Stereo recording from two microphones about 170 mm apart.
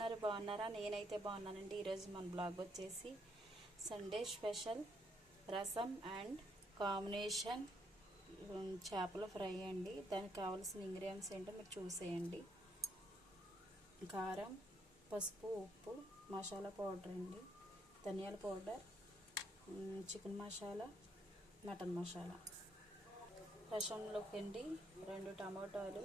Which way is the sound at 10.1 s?
25° right (ahead or behind).